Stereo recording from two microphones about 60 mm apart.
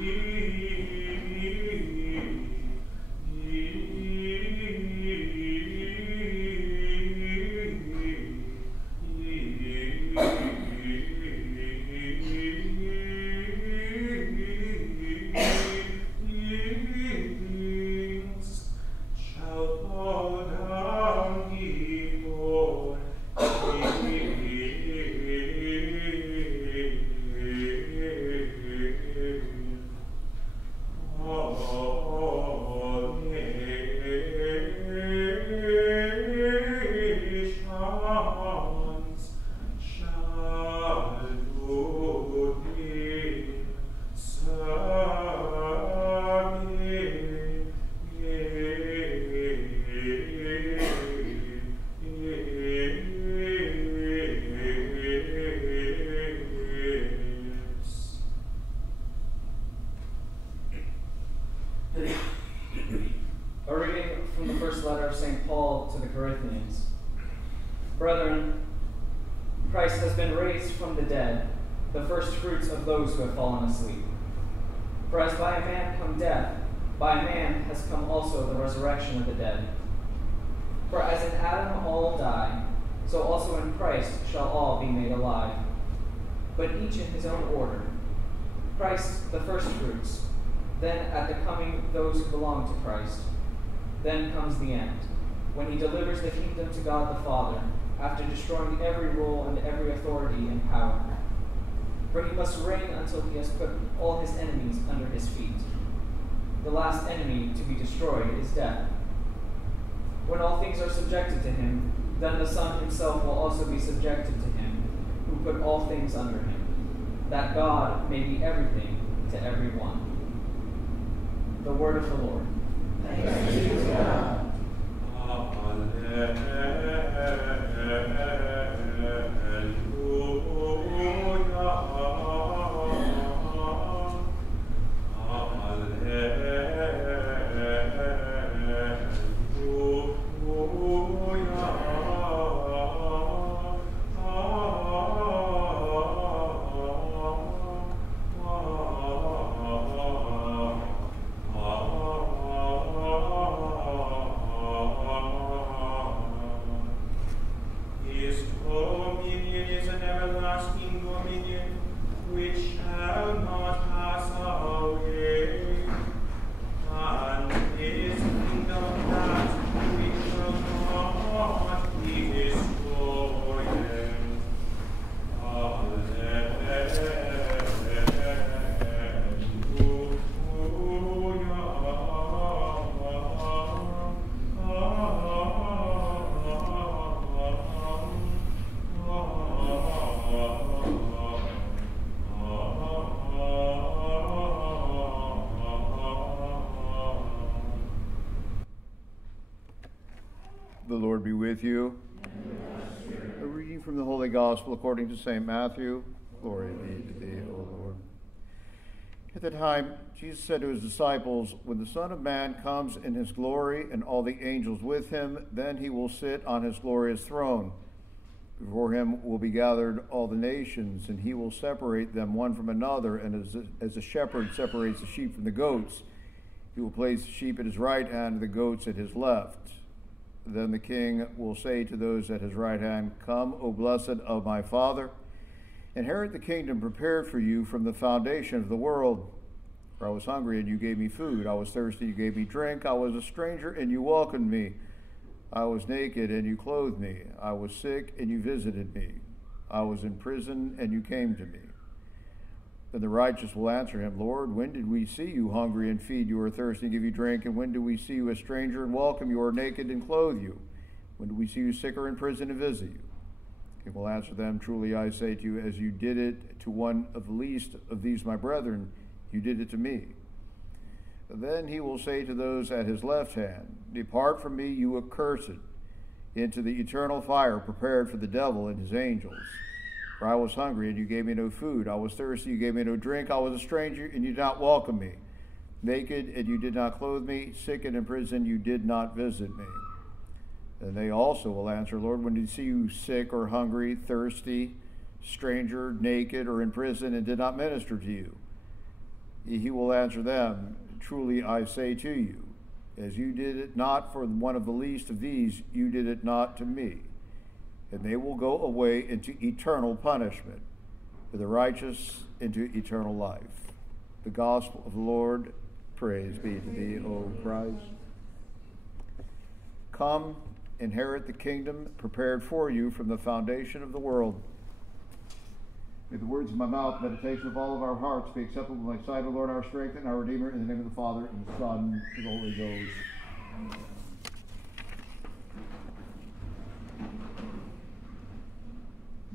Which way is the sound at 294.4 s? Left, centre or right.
Left.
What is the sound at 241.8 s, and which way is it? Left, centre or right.
A man's voice, right.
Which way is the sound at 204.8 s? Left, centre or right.
Centre.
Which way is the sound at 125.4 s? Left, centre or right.
Centre.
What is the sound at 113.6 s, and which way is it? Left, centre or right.
Speech, centre.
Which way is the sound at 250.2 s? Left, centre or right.
Right.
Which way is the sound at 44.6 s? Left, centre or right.
Centre.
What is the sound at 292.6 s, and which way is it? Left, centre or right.
Speech, centre.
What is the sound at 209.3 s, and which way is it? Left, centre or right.
Speech, right.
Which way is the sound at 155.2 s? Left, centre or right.
Centre.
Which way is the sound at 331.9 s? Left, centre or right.
Centre.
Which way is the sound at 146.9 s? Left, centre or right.
Centre.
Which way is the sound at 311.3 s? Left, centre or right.
Right.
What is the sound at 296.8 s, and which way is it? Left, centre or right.
Speech, right.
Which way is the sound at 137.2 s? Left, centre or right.
Centre.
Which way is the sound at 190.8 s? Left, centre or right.
Centre.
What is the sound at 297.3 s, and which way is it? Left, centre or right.
Speech, right.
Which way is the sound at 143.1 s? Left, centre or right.
Centre.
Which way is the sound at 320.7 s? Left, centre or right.
Right.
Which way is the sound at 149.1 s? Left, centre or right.
Centre.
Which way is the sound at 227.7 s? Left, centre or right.
Right.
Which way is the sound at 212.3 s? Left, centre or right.
Right.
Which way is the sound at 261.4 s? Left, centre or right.
Right.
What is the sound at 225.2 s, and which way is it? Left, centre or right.
Speech, right.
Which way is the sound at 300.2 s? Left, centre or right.
Right.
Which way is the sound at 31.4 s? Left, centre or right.
Centre.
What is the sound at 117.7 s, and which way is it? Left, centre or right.
Speech, centre.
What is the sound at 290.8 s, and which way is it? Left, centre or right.
A man's voice, right.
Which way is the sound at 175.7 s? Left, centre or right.
Centre.